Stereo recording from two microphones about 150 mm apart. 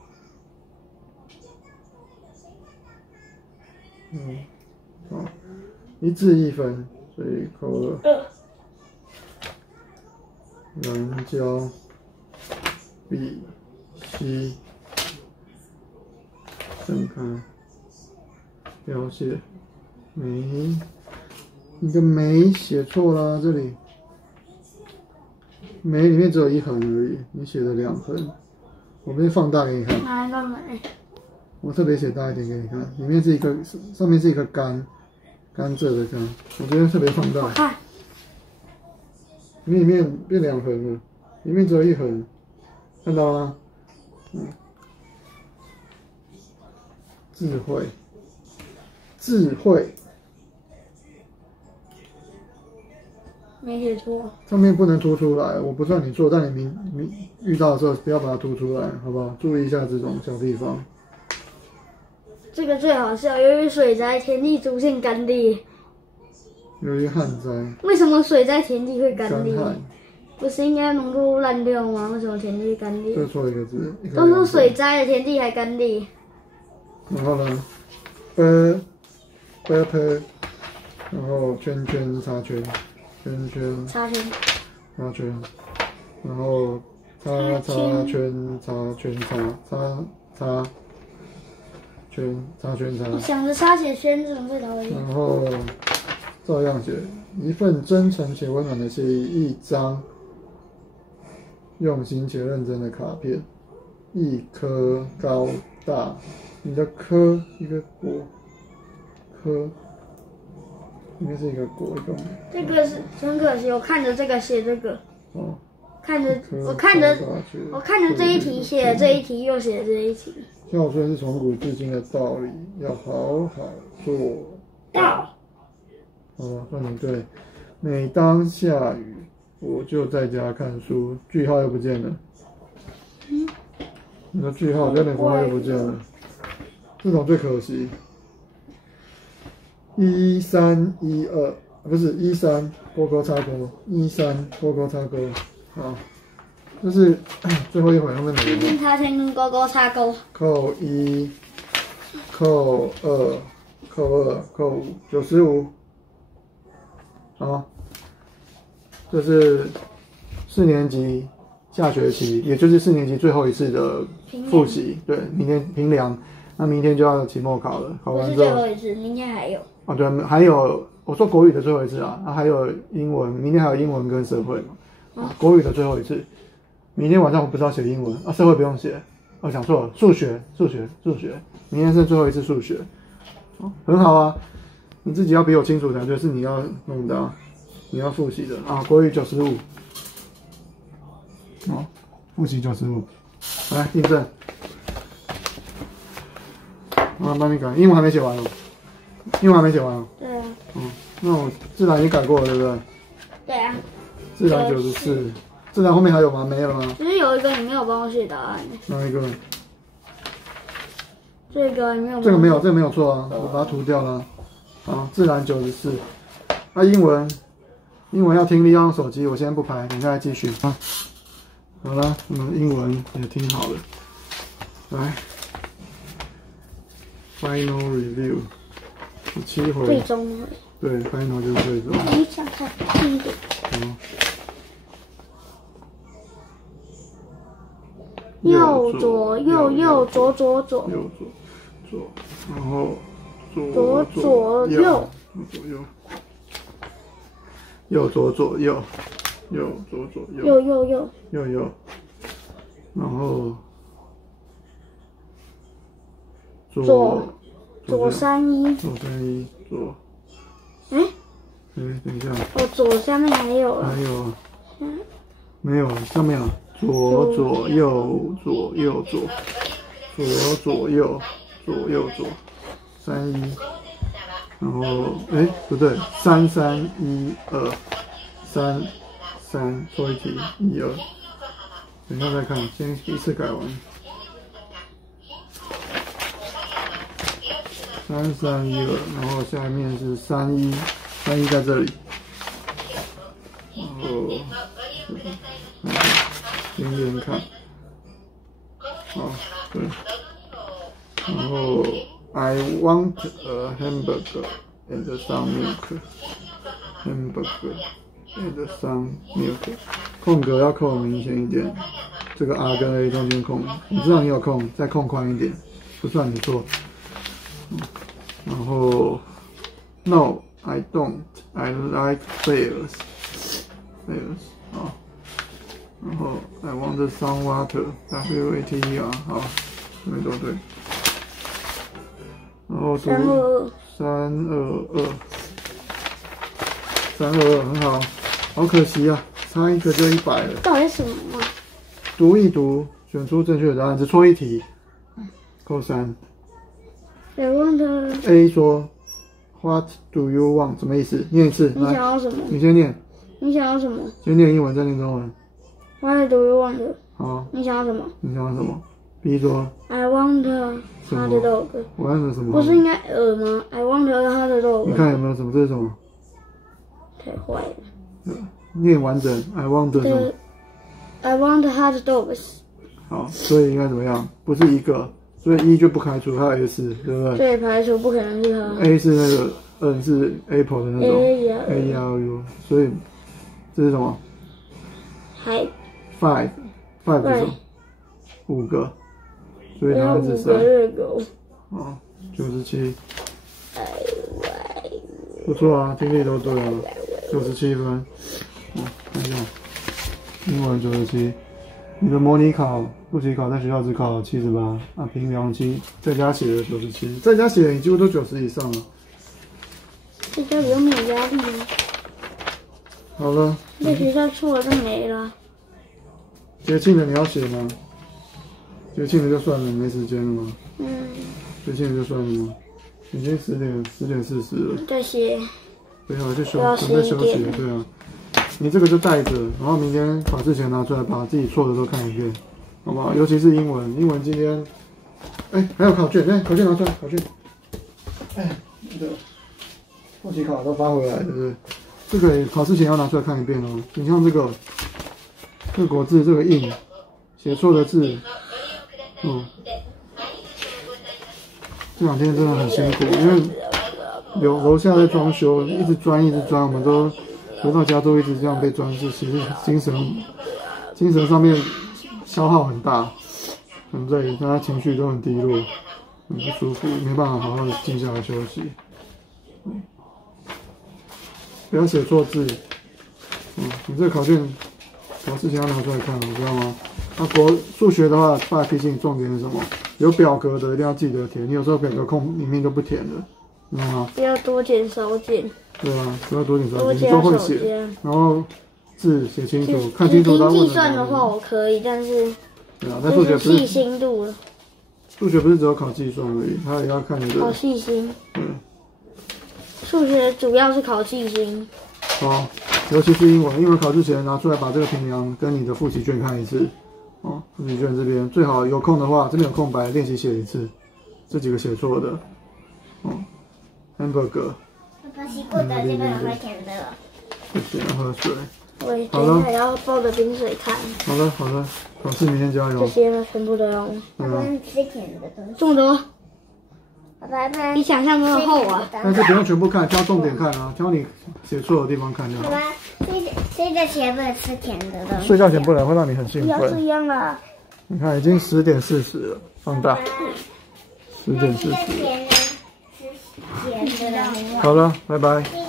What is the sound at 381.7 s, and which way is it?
Speech, 10° left (ahead or behind).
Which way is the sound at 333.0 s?
20° right (ahead or behind).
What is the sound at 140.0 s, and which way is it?
Speech, 20° left (ahead or behind).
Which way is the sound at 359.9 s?
25° right (ahead or behind).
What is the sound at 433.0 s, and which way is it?
Speech, 20° left (ahead or behind).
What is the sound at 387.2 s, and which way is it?
Speech, 30° right (ahead or behind).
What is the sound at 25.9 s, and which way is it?
A man's voice, 25° left (ahead or behind).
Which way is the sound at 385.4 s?
30° right (ahead or behind).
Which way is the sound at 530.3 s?
15° left (ahead or behind).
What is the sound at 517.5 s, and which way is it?
Speech, 25° left (ahead or behind).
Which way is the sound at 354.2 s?
10° left (ahead or behind).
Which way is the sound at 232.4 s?
30° right (ahead or behind).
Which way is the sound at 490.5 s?
30° right (ahead or behind).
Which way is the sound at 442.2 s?
25° left (ahead or behind).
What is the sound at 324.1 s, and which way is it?
Speech, 20° left (ahead or behind).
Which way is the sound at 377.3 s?
30° right (ahead or behind).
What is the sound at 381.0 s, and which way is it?
Speech, 30° right (ahead or behind).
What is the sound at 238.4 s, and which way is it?
A child's voice, 20° right (ahead or behind).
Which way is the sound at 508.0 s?
25° left (ahead or behind).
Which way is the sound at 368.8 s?
10° left (ahead or behind).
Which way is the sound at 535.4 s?
15° left (ahead or behind).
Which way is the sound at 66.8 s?
20° left (ahead or behind).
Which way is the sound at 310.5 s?
10° left (ahead or behind).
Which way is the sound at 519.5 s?
20° right (ahead or behind).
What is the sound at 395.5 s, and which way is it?
Speech, 10° left (ahead or behind).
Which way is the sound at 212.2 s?
20° left (ahead or behind).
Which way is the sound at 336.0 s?
10° left (ahead or behind).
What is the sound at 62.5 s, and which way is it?
A woman's voice, 25° right (ahead or behind).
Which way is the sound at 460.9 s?
20° left (ahead or behind).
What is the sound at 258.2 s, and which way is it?
Speech, 20° right (ahead or behind).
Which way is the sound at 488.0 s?
20° left (ahead or behind).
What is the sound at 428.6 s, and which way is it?
Speech, 20° left (ahead or behind).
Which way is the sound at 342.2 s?
10° left (ahead or behind).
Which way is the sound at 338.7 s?
15° left (ahead or behind).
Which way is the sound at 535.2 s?
30° left (ahead or behind).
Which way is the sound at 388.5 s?
15° left (ahead or behind).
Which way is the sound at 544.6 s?
15° left (ahead or behind).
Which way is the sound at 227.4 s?
10° left (ahead or behind).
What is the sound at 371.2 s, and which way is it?
Speech, 25° right (ahead or behind).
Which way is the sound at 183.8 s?
15° left (ahead or behind).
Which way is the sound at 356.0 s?
25° right (ahead or behind).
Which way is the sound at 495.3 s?
20° left (ahead or behind).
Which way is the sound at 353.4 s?
25° right (ahead or behind).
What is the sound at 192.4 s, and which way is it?
Speech, 20° left (ahead or behind).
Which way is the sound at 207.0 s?
30° right (ahead or behind).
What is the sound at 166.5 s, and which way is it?
Speech, 15° left (ahead or behind).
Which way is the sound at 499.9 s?
30° right (ahead or behind).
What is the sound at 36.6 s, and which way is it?
A man's voice, 20° left (ahead or behind).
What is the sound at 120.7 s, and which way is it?
Speech, 15° left (ahead or behind).